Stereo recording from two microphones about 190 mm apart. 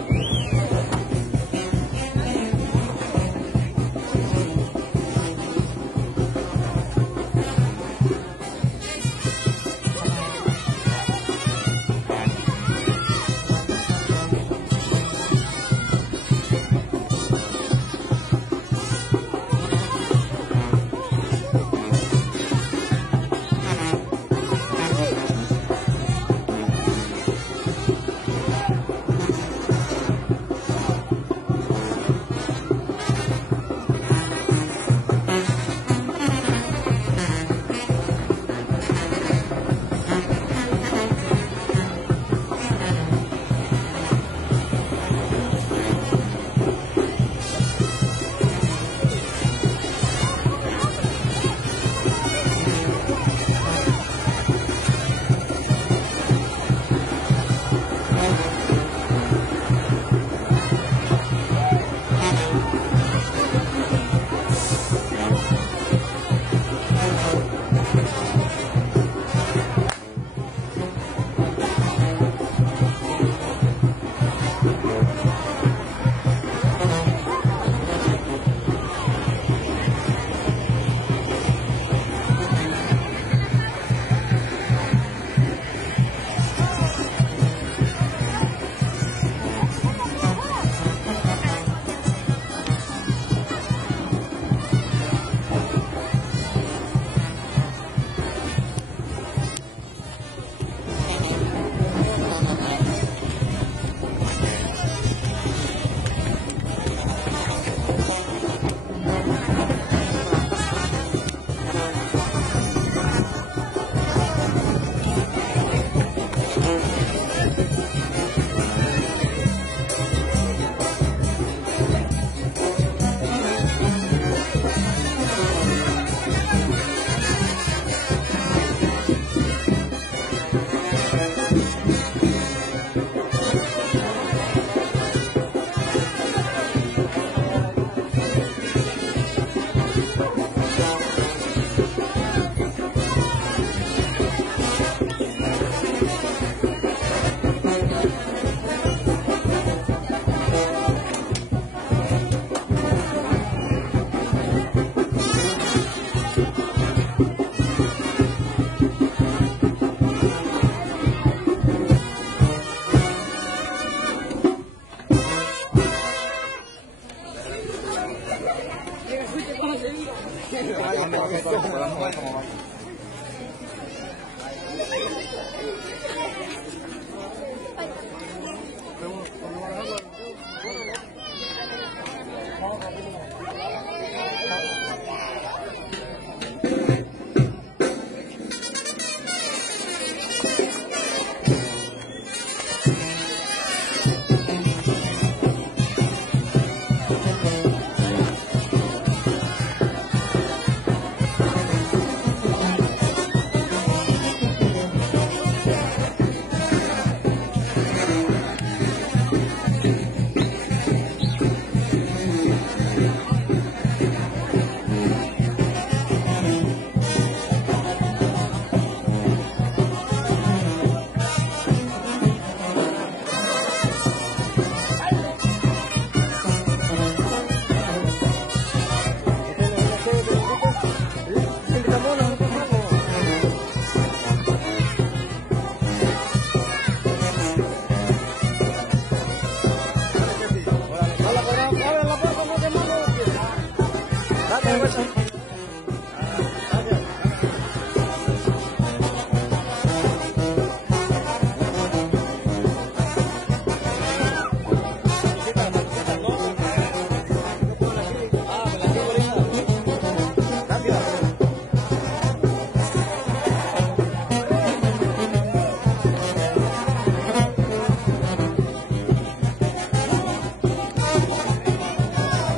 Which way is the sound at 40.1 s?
5° right (ahead or behind).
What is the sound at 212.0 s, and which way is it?
Music, 60° left (ahead or behind).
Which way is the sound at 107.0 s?
30° right (ahead or behind).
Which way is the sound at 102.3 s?
25° right (ahead or behind).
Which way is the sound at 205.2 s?
45° left (ahead or behind).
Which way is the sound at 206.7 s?
55° left (ahead or behind).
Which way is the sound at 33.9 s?
10° left (ahead or behind).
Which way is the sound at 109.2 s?
10° right (ahead or behind).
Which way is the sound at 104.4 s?
40° right (ahead or behind).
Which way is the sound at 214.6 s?
50° left (ahead or behind).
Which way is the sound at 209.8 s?
55° left (ahead or behind).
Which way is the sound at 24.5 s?
Centre (ahead or behind).